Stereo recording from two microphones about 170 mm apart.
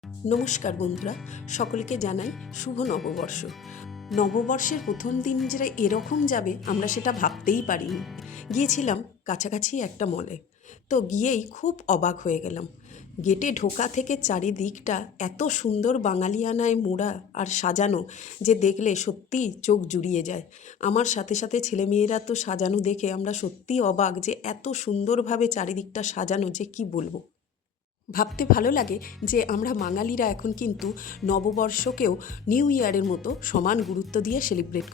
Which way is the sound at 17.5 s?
45° left (ahead or behind).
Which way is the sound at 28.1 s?
55° left (ahead or behind).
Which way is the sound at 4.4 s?
50° left (ahead or behind).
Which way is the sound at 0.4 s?
45° left (ahead or behind).